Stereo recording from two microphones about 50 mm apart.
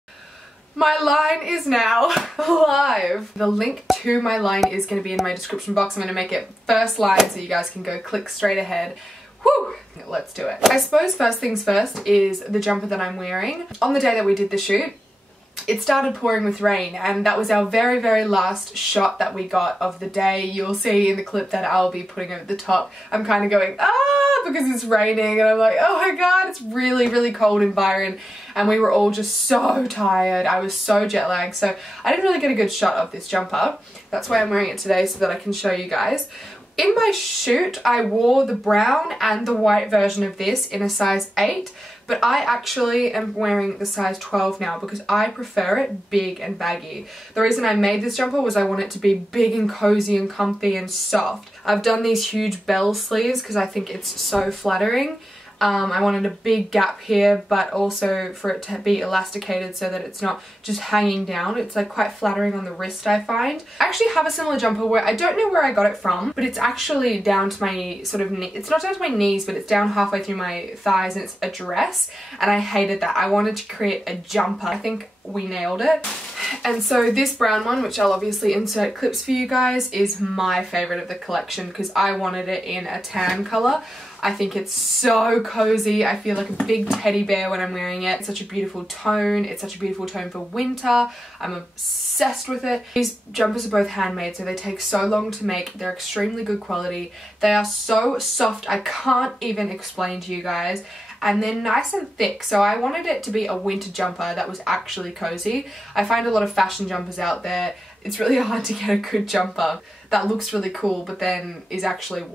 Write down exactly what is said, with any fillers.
My line is now live. The link to my line is going to be in my description box. I'm going to make it first line so you guys can go click straight ahead. Whew, let's do it. I suppose first things first is the jumper that I'm wearing. On the day that we did the shoot, it started pouring with rain, and that was our very very last shot that we got of the day. You'll see in the clip that I'll be putting over the top. I'm kind of going ah because it's raining, and I'm like, oh my god, it's really really cold in Byron, and we were all just so tired. I was so jet lagged, so I didn't really get a good shot of this jumper. That's why I'm wearing it today, so that I can show you guys. In my shoot, I wore the brown and the white version of this in a size eight, but I actually am wearing the size twelve now because I prefer it big and baggy. The reason I made this jumper was I want it to be big and cozy and comfy and soft. I've done these huge bell sleeves because I think it's so flattering. Um, I wanted a big gap here, but also for it to be elasticated so that it's not just hanging down. It's like quite flattering on the wrist, I find. I actually have a similar jumper where I don't know where I got it from, but it's actually down to my sort of knee. It's not down to my knees, but it's down halfway through my thighs, and it's a dress, and I hated that. I wanted to create a jumper. I think we nailed it. And so this brown one, which I'll obviously insert clips for you guys, is my favorite of the collection because I wanted it in a tan color. I think it's so cozy. I feel like a big teddy bear when I'm wearing it. It's such a beautiful tone. It's such a beautiful tone for winter. I'm obsessed with it. These jumpers are both handmade, so they take so long to make. They're extremely good quality. They are so soft, I can't even explain to you guys. And they're nice and thick, so I wanted it to be a winter jumper that was actually cozy. I find a lot of fashion jumpers out there. It's really hard to get a good jumper that looks really cool but then is actually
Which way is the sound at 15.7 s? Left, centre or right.
Centre.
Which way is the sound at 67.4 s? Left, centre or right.
Centre.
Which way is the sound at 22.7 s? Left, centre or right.
Centre.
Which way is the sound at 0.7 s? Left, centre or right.
Centre.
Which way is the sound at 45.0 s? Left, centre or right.
Centre.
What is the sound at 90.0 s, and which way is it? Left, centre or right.
Speech, centre.